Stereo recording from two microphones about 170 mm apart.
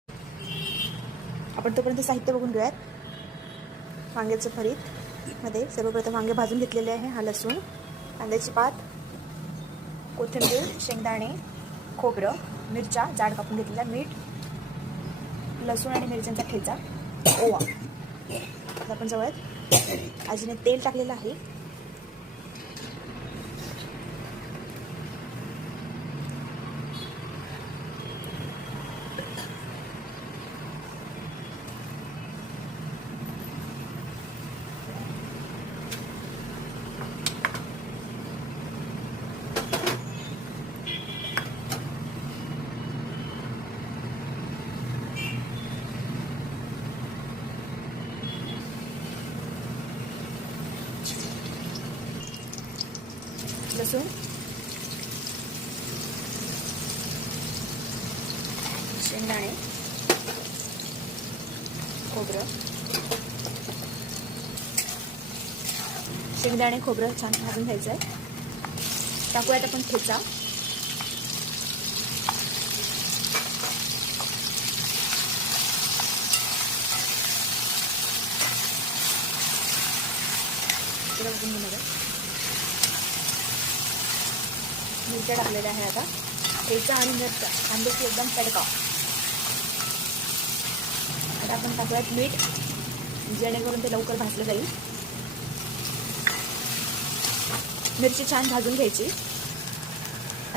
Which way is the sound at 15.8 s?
10° right (ahead or behind).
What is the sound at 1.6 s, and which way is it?
Speech, 30° right (ahead or behind).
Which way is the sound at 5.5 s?
20° right (ahead or behind).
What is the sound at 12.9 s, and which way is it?
A woman's voice, 5° right (ahead or behind).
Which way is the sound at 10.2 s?
10° right (ahead or behind).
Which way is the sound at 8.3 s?
15° right (ahead or behind).